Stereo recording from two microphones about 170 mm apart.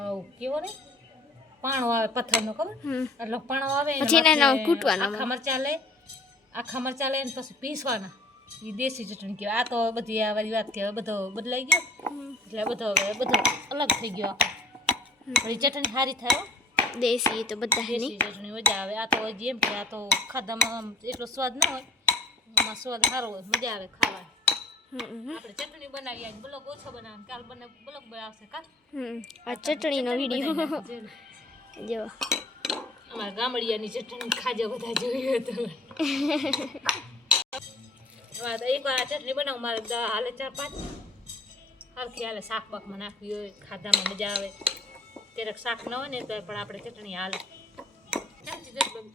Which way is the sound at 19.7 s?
10° right (ahead or behind).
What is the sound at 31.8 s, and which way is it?
Cutlery, centre (ahead or behind).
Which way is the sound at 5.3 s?
15° right (ahead or behind).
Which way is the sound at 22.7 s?
20° right (ahead or behind).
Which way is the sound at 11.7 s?
Centre (ahead or behind).